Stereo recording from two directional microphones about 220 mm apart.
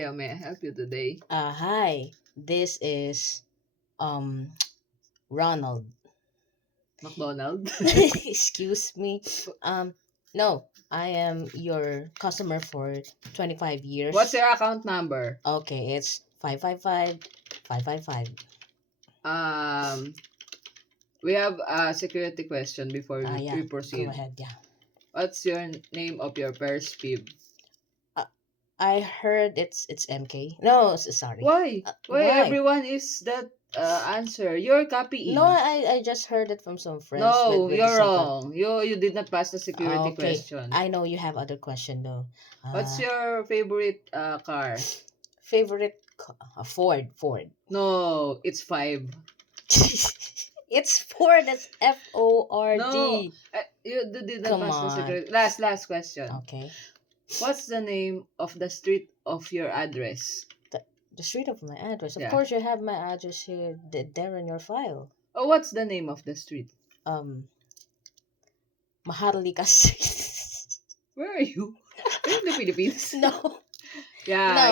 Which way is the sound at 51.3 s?
45° left (ahead or behind).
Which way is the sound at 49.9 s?
45° left (ahead or behind).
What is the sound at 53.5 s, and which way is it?
Speech, centre (ahead or behind).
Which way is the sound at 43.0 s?
Centre (ahead or behind).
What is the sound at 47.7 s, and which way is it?
Speech, centre (ahead or behind).